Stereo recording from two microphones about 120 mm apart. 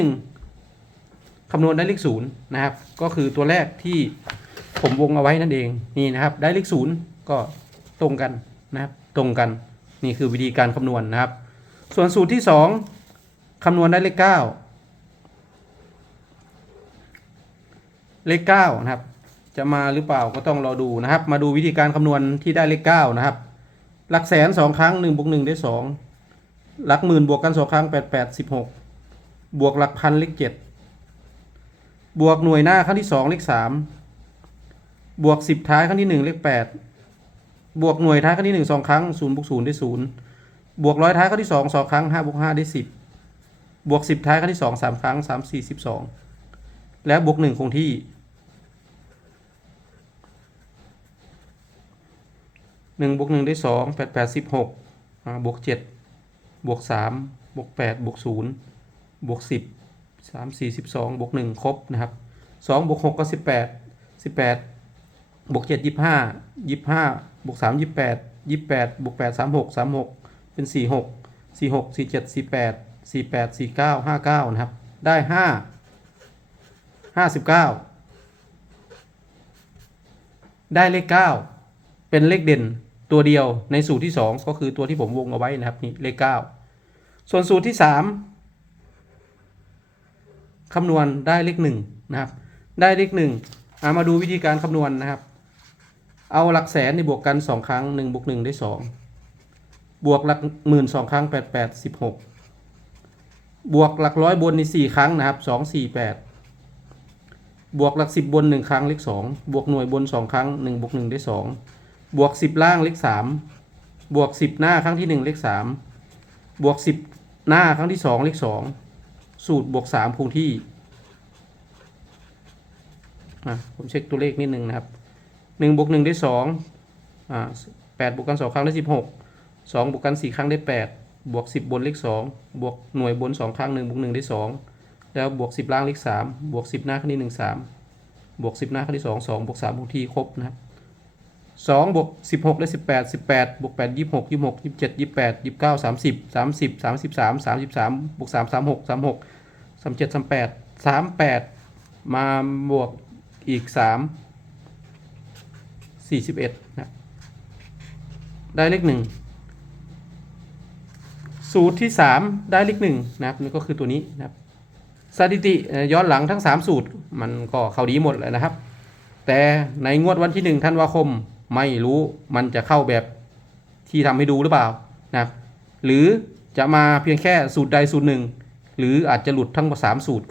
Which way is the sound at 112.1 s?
10° right (ahead or behind).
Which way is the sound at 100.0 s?
30° right (ahead or behind).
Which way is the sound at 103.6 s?
25° right (ahead or behind).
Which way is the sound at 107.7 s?
25° right (ahead or behind).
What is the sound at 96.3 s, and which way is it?
Speech, 15° right (ahead or behind).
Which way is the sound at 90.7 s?
10° right (ahead or behind).